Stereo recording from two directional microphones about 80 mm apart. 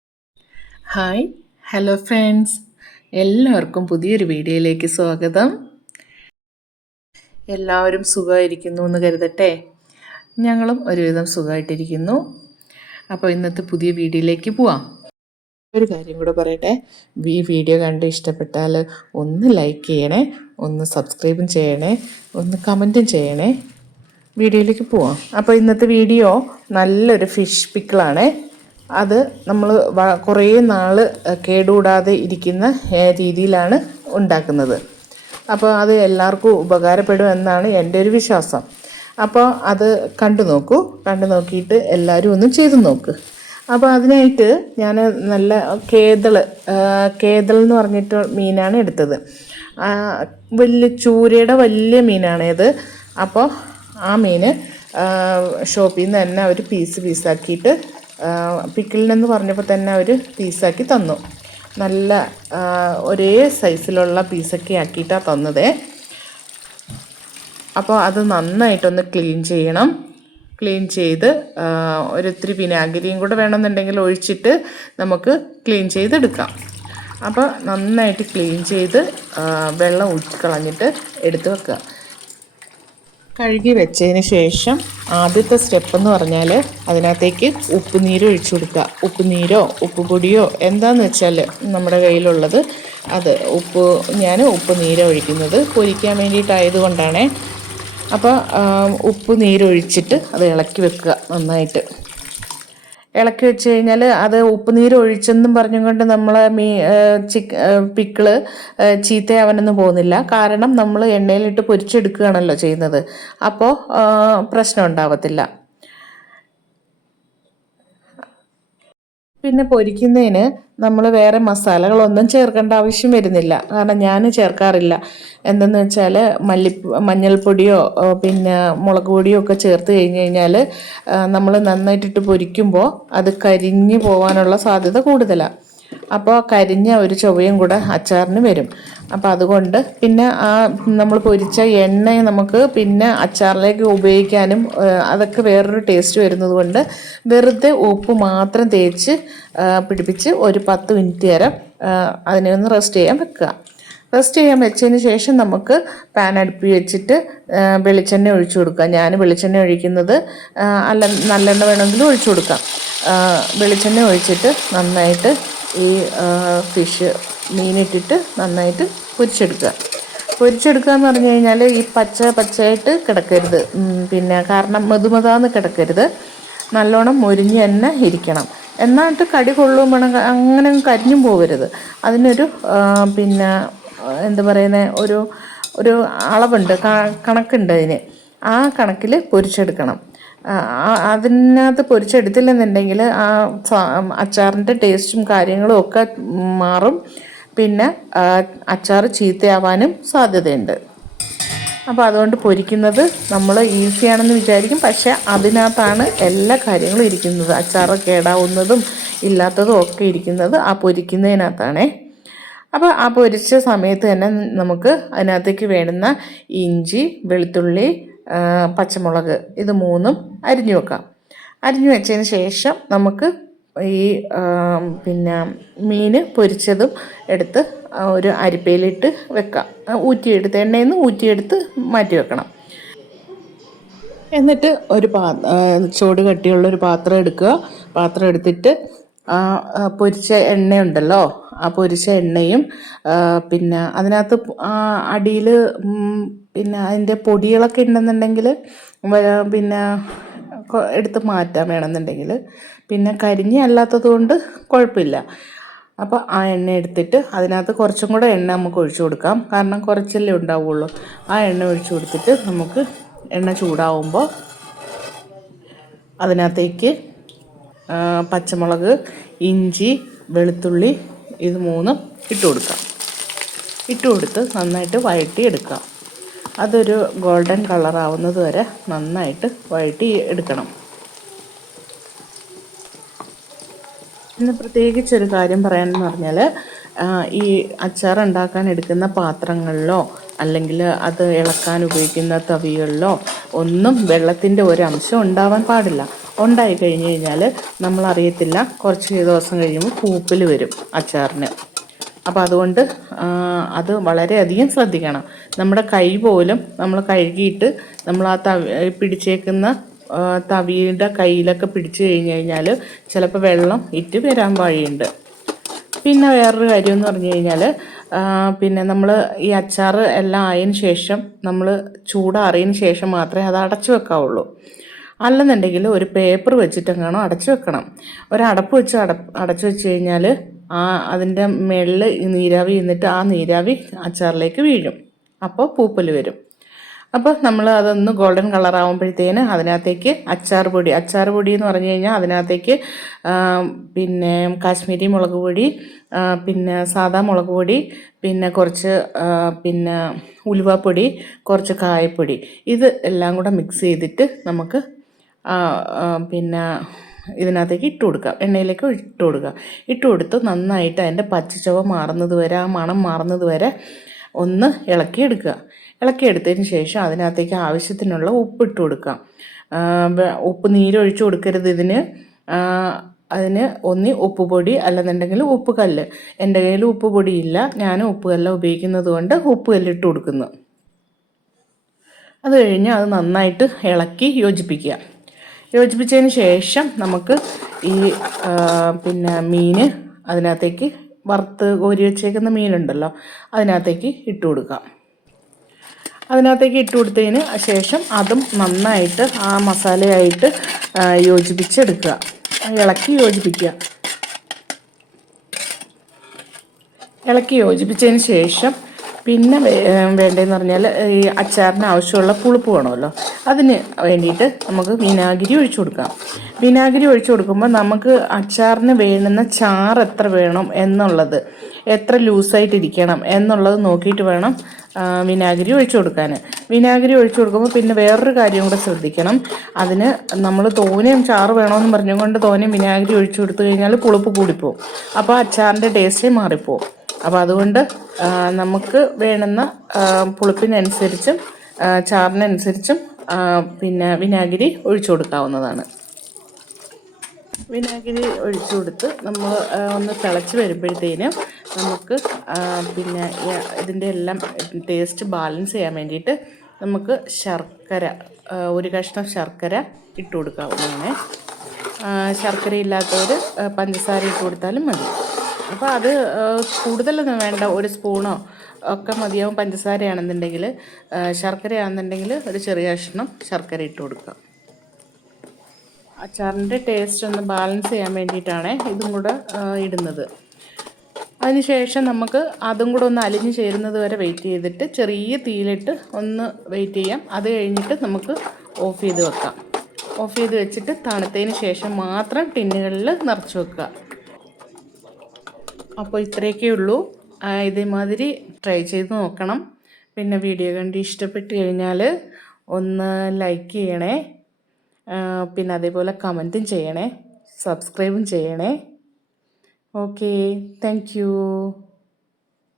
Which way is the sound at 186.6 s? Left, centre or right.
Right.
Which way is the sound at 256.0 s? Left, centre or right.
Right.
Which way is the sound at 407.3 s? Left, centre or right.
Right.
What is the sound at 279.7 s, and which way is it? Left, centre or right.
Speech, right.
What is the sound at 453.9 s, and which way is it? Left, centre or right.
A woman's voice, right.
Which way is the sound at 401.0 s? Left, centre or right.
Right.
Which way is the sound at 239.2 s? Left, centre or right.
Right.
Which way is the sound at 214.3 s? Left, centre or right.
Centre.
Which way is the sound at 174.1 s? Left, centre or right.
Right.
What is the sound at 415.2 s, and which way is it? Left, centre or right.
Speech, right.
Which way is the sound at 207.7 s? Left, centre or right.
Right.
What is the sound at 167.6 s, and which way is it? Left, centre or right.
Ratchet, right.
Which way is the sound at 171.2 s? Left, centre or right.
Right.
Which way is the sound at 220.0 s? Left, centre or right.
Right.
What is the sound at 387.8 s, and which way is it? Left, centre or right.
Speech, right.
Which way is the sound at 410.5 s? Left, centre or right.
Right.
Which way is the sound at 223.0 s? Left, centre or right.
Centre.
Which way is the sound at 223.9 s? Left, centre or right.
Right.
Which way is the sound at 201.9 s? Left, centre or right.
Right.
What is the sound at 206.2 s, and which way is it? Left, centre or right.
Speech, right.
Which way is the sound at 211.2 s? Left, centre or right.
Right.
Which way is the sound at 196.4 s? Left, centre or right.
Right.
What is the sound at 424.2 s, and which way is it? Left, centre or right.
Speech, centre.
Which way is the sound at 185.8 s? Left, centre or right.
Right.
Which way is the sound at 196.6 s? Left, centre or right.
Right.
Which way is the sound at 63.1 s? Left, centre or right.
Right.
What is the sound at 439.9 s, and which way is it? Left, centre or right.
Speech, right.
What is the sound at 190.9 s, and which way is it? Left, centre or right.
Speech, right.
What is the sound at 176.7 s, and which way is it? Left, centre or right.
Speech, right.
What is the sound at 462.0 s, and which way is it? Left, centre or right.
A woman's voice, centre.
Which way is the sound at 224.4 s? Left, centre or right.
Right.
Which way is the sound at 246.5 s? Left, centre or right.
Right.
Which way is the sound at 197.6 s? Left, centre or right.
Right.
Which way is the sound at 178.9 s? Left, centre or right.
Right.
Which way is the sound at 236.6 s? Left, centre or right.
Right.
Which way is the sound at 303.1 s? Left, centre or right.
Centre.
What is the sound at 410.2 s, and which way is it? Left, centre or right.
Speech, right.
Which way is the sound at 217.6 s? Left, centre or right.
Right.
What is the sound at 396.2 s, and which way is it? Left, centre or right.
A woman's voice, centre.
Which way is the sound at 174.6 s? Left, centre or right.
Right.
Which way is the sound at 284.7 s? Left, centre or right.
Right.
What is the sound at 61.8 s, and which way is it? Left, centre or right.
Speech, right.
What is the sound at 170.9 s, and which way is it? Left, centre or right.
Speech, centre.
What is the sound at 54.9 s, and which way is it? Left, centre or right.
Speech, right.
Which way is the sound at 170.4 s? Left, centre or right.
Right.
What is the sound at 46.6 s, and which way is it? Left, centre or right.
Speech, centre.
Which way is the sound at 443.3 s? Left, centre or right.
Right.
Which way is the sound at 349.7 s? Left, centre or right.
Right.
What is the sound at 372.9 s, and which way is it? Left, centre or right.
Speech, right.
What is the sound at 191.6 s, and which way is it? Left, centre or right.
A woman's voice, right.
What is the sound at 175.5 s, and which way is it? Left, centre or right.
Ratchet, right.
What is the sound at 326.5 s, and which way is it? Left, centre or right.
A woman's voice, right.